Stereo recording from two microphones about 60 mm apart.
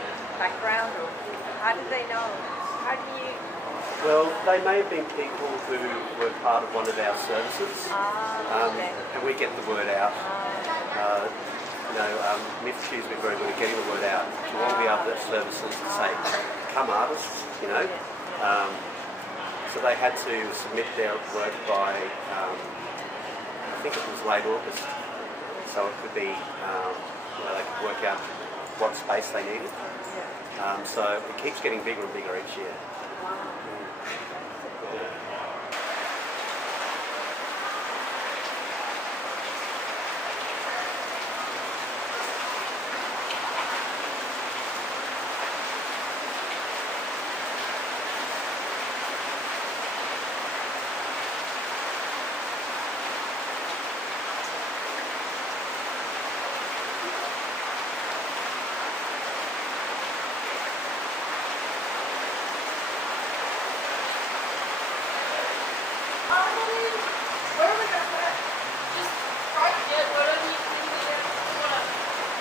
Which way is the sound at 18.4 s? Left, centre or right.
Right.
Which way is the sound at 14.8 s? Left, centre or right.
Right.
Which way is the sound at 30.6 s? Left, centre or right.
Right.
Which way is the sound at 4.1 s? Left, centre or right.
Right.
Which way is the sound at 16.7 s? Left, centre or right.
Right.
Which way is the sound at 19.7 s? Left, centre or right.
Right.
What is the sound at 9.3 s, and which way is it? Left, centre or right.
Speech, right.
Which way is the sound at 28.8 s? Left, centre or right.
Right.